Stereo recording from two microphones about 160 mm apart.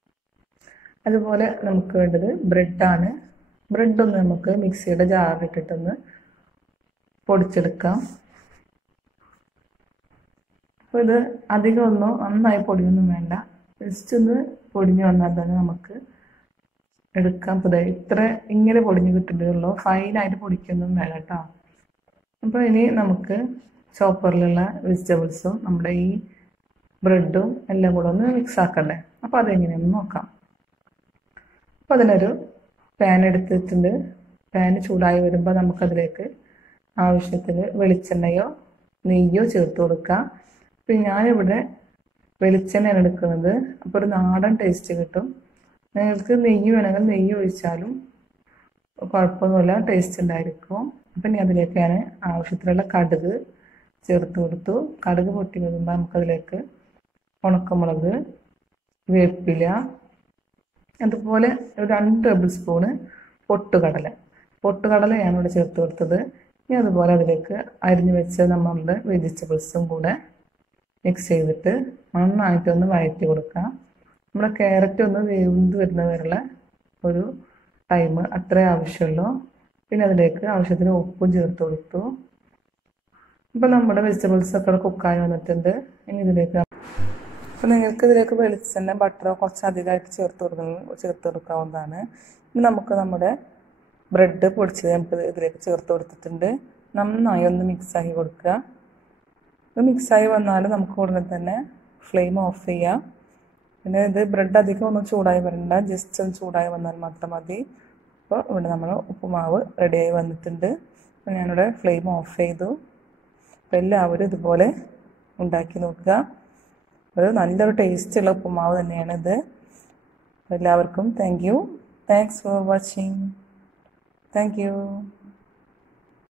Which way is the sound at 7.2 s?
20° right (ahead or behind).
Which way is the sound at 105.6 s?
15° right (ahead or behind).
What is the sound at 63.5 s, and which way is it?
Speech, 10° right (ahead or behind).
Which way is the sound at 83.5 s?
10° right (ahead or behind).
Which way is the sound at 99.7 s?
15° right (ahead or behind).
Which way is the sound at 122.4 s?
5° right (ahead or behind).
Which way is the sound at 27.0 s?
5° right (ahead or behind).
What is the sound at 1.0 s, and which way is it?
Speech, 20° right (ahead or behind).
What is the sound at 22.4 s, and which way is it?
A woman's voice, 10° right (ahead or behind).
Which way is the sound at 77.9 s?
10° right (ahead or behind).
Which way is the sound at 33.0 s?
10° right (ahead or behind).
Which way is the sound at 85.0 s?
15° right (ahead or behind).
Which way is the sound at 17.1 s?
10° right (ahead or behind).